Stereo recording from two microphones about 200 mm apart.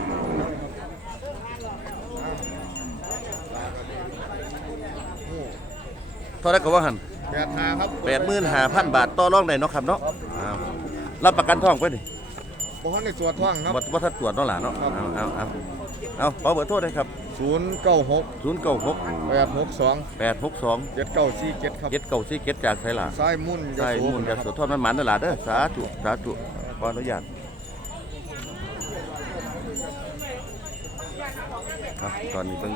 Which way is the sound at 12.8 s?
60° right (ahead or behind).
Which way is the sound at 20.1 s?
5° left (ahead or behind).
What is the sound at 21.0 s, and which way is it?
Speech, 65° right (ahead or behind).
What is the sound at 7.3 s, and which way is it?
Speech, 50° right (ahead or behind).